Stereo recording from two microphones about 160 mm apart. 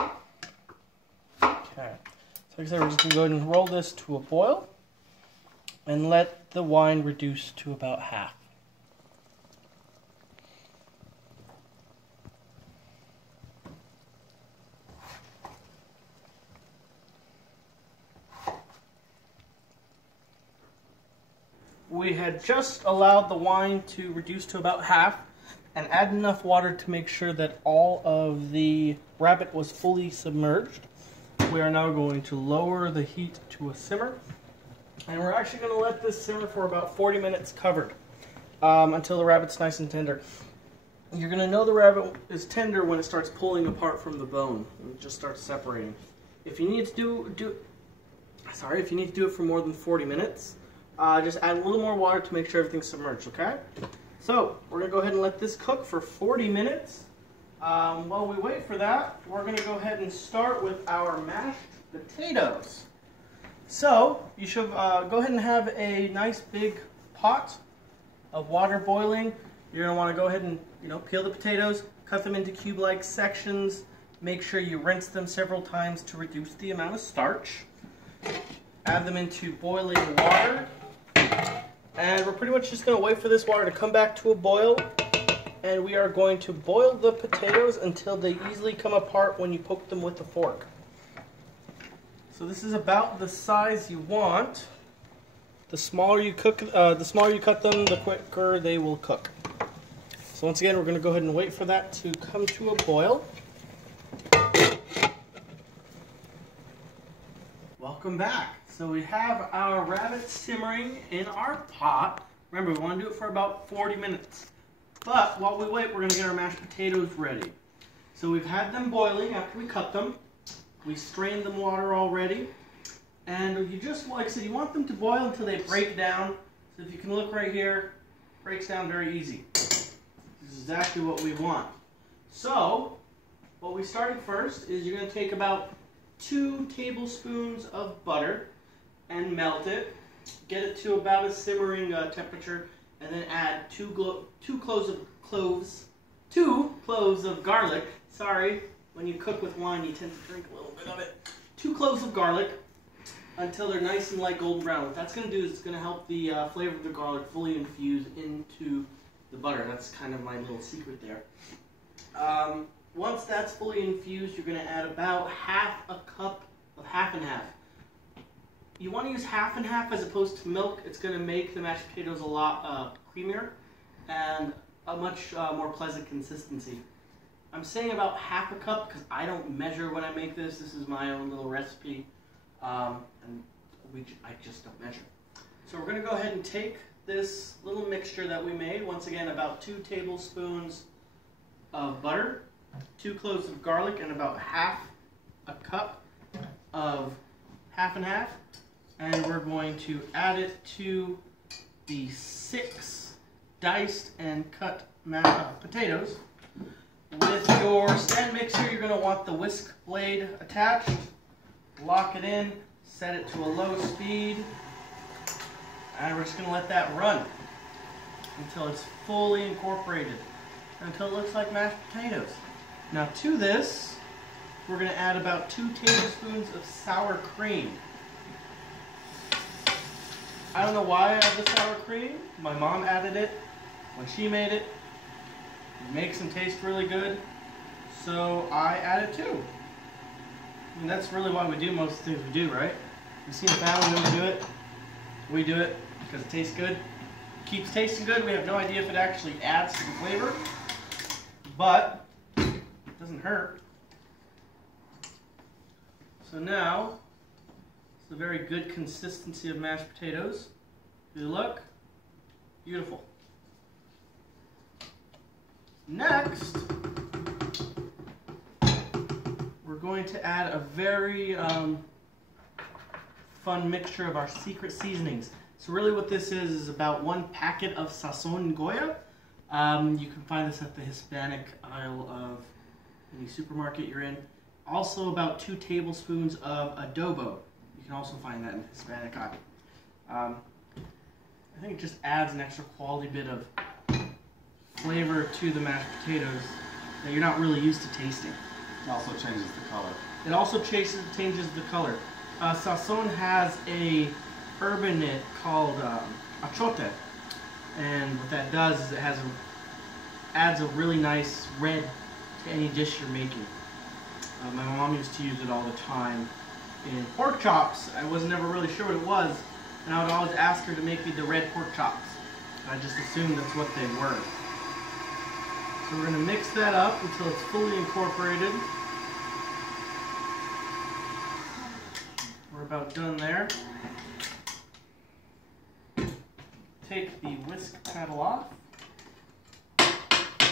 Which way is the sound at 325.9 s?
Centre (ahead or behind).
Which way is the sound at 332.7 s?
Centre (ahead or behind).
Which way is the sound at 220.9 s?
Centre (ahead or behind).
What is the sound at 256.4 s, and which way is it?
Speech, 5° left (ahead or behind).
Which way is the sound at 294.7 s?
5° right (ahead or behind).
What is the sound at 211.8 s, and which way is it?
Speech, centre (ahead or behind).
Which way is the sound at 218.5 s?
Centre (ahead or behind).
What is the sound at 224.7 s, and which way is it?
A man's voice, 15° right (ahead or behind).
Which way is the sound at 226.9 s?
10° right (ahead or behind).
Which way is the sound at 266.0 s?
5° right (ahead or behind).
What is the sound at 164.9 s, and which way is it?
Speech, centre (ahead or behind).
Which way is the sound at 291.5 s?
5° right (ahead or behind).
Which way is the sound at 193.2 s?
Centre (ahead or behind).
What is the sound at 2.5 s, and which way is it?
Speech, 35° right (ahead or behind).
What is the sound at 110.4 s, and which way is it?
Speech, 5° right (ahead or behind).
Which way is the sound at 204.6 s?
10° right (ahead or behind).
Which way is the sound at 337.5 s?
5° left (ahead or behind).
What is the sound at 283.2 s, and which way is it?
Speech, 10° right (ahead or behind).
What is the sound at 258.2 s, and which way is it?
Speech, centre (ahead or behind).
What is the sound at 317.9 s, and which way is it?
Speech, 5° left (ahead or behind).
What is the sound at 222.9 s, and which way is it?
A man's voice, 15° right (ahead or behind).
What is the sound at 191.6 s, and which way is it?
Speech, 5° right (ahead or behind).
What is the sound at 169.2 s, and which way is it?
Speech, 5° right (ahead or behind).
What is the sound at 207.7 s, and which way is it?
Speech, centre (ahead or behind).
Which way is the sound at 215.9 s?
Centre (ahead or behind).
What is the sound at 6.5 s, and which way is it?
Speech, 35° right (ahead or behind).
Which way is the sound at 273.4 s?
15° right (ahead or behind).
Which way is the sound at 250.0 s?
Centre (ahead or behind).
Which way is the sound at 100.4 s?
55° right (ahead or behind).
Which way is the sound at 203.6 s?
5° right (ahead or behind).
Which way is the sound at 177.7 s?
Centre (ahead or behind).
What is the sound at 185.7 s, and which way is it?
Speech, centre (ahead or behind).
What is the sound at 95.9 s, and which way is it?
Speech, 40° right (ahead or behind).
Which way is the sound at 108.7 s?
10° right (ahead or behind).